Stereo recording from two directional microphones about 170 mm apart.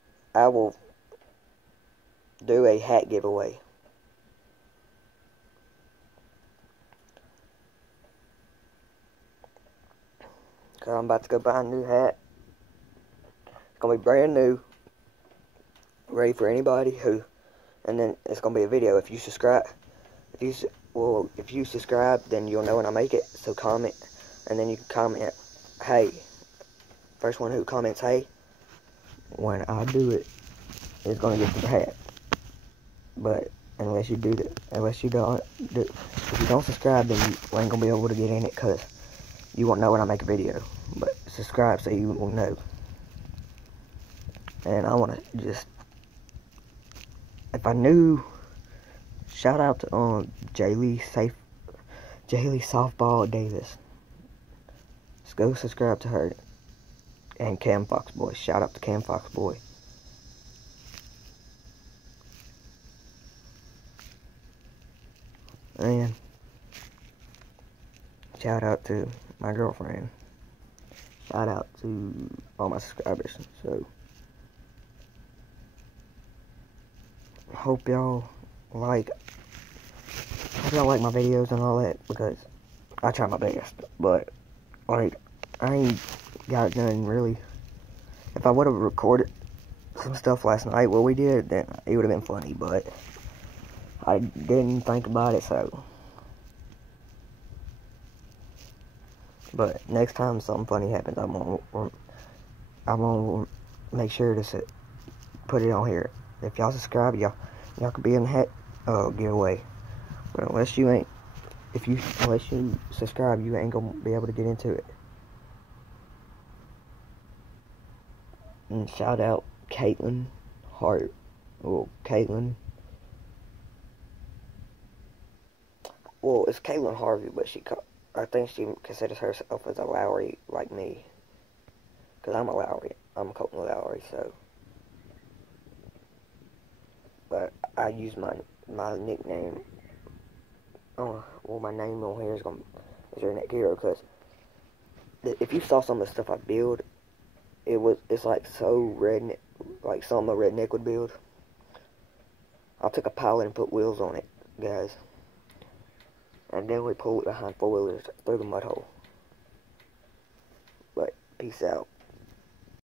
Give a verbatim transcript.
I will do a hat giveaway. Cause I'm about to go buy a new hat. It's gonna be brand new, ready for anybody who. And then it's gonna be a video. If you subscribe, if you well, if you subscribe, then you'll know when I make it. So comment, and then you can comment, "Hey." First one who comments, "Hey," when I do it, is gonna get the hat. But unless you do that, unless you don't, do, if you don't subscribe, then you ain't gonna be able to get in it, cause you won't know when I make a video. But subscribe so you will know. And I wanna just. If I knew, shout out to um Jaylee Safe, Jaylee Softball Davis. Let's go subscribe to her. And Cam Fox Boy. Shout out to Cam Fox Boy. And shout out to my girlfriend. Shout out to all my subscribers. So. Hope y'all like hope y'all like my videos and all that, because I try my best, but like I ain't got nothing really. If I would have recorded some stuff last night, what we did, then it would have been funny, but I didn't think about it. So but next time something funny happens, I'm gonna I'm gonna make sure to sit, put it on here. If y'all subscribe, y'all y'all could be in the hat uh, giveaway. But unless you ain't, if you unless you subscribe, you ain't gonna be able to get into it. And shout out Caitlin Hart, well Caitlin. Well, it's Caitlin Harvey, but she I think she considers herself as a Lowry like me. Cause I'm a Lowry, I'm a Colton Lowry, so. But I use my my nickname. Oh, well, my name on here is gonna is Redneck Hero, because if you saw some of the stuff I build, it was it's like so redneck, like something a redneck would build. I took a pilot and put wheels on it, guys, and then we pulled it behind four wheelers through the mud hole. But peace out.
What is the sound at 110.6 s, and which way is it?
Speech, 20° right (ahead or behind).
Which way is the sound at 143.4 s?
30° right (ahead or behind).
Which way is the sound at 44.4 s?
5° right (ahead or behind).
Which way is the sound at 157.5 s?
10° right (ahead or behind).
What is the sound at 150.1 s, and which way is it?
Speech, 10° right (ahead or behind).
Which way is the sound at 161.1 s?
20° left (ahead or behind).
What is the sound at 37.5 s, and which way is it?
Speech, 15° right (ahead or behind).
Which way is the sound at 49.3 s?
Centre (ahead or behind).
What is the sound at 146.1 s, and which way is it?
Speech, 10° left (ahead or behind).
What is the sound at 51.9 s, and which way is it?
Speech, 30° right (ahead or behind).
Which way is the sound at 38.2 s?
35° right (ahead or behind).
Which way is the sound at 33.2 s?
5° left (ahead or behind).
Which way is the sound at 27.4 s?
10° left (ahead or behind).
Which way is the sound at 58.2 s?
5° right (ahead or behind).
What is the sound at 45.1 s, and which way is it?
Speech, centre (ahead or behind).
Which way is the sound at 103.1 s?
10° right (ahead or behind).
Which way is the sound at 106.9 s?
20° right (ahead or behind).